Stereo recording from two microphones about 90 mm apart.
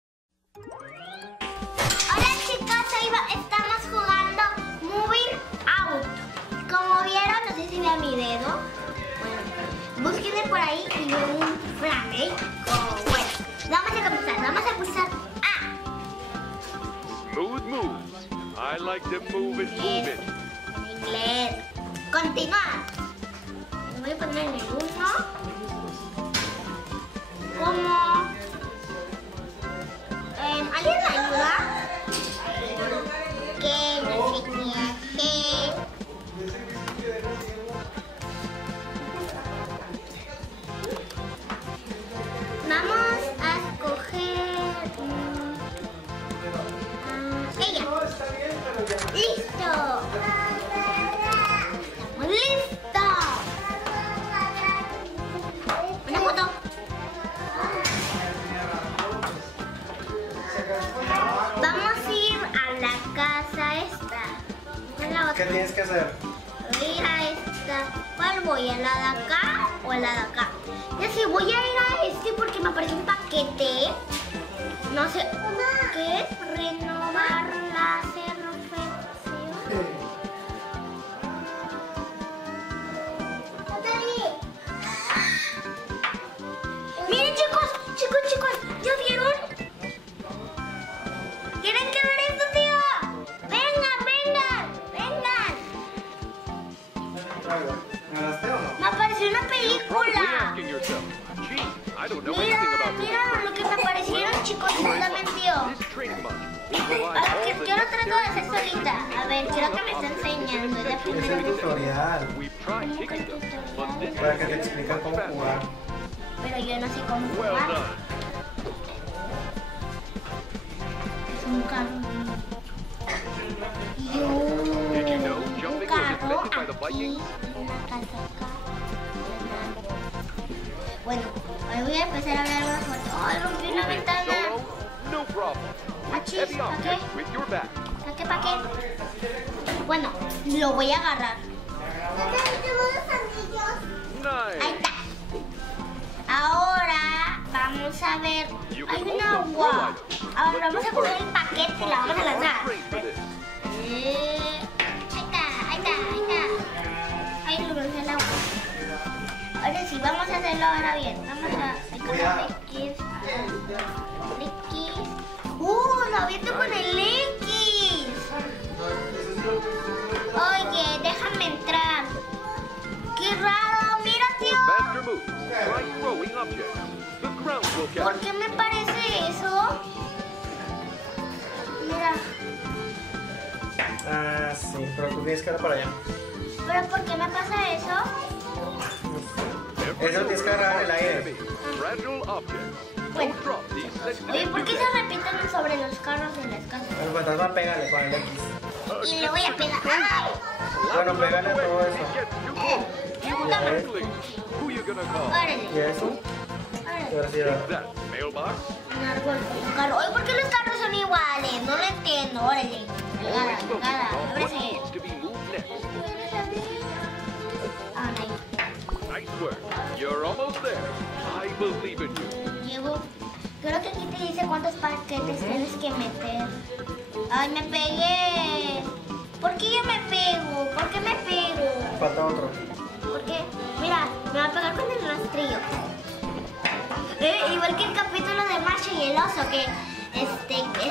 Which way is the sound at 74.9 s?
Centre (ahead or behind).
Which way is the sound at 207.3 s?
Centre (ahead or behind).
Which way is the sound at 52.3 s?
5° left (ahead or behind).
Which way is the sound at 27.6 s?
5° left (ahead or behind).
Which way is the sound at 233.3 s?
Centre (ahead or behind).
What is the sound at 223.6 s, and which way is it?
A woman's voice, 5° left (ahead or behind).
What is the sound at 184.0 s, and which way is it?
Music, 30° left (ahead or behind).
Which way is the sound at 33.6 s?
5° right (ahead or behind).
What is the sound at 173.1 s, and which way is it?
Child singing, centre (ahead or behind).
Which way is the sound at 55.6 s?
Centre (ahead or behind).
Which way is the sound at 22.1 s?
Centre (ahead or behind).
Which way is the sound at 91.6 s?
5° left (ahead or behind).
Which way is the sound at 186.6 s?
5° left (ahead or behind).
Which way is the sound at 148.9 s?
Centre (ahead or behind).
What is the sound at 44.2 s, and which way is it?
Child singing, centre (ahead or behind).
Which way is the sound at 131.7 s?
5° left (ahead or behind).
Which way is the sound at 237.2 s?
5° right (ahead or behind).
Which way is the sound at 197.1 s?
25° left (ahead or behind).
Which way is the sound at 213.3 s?
Centre (ahead or behind).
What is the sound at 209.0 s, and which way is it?
Chatter, 5° left (ahead or behind).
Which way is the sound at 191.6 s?
Centre (ahead or behind).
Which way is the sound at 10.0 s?
5° left (ahead or behind).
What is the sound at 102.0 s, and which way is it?
Children playing, 5° left (ahead or behind).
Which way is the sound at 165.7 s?
5° left (ahead or behind).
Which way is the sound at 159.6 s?
5° left (ahead or behind).